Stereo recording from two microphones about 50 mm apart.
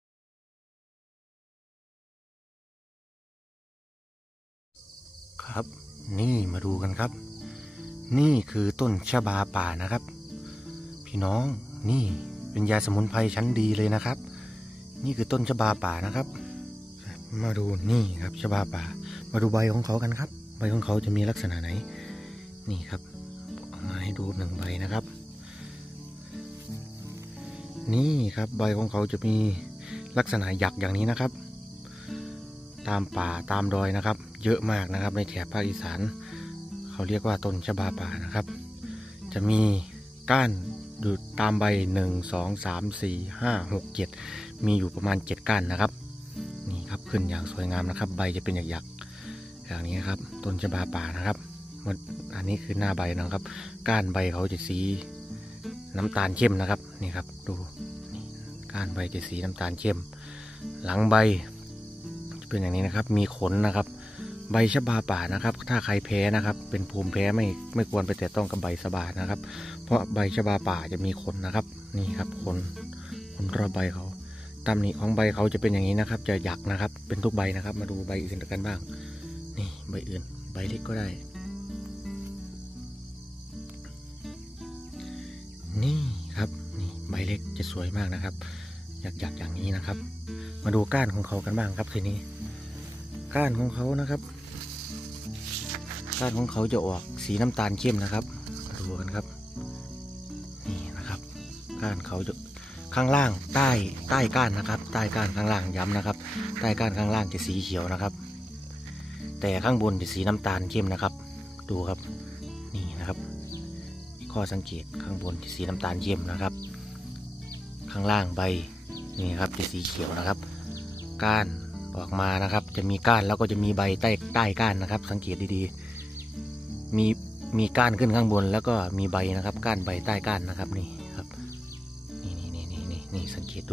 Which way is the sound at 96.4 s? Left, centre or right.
Left.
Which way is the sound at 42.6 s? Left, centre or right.
Centre.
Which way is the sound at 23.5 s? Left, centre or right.
Centre.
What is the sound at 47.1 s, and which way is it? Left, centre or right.
Speech, centre.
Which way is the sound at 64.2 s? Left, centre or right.
Centre.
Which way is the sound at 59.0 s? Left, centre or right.
Centre.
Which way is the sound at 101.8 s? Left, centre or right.
Centre.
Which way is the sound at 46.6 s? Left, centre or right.
Centre.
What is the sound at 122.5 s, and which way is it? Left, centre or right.
Speech, centre.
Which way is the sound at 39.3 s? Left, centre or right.
Centre.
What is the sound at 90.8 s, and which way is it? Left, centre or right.
Speech, right.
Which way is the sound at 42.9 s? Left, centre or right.
Right.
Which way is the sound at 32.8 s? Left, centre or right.
Centre.